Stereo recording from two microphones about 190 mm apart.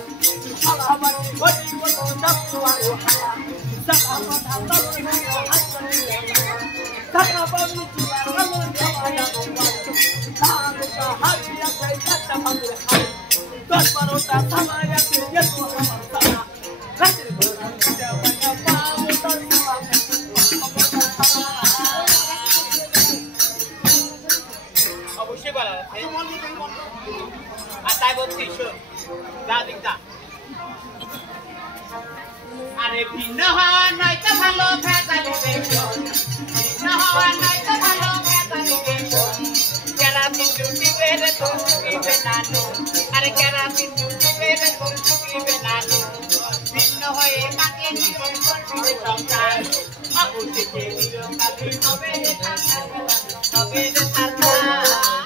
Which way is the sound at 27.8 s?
Centre (ahead or behind).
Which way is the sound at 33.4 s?
10° right (ahead or behind).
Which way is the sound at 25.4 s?
10° left (ahead or behind).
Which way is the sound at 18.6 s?
Centre (ahead or behind).